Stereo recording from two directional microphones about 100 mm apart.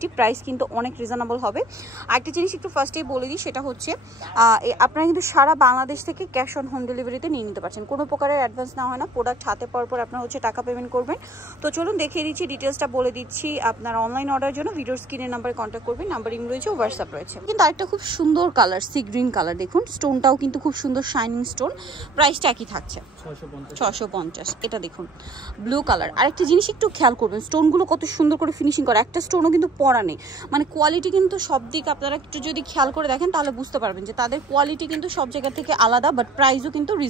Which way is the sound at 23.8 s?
70° right (ahead or behind).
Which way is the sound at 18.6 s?
45° right (ahead or behind).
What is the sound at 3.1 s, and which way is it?
Speech, 30° right (ahead or behind).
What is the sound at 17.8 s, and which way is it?
A woman's voice, 50° right (ahead or behind).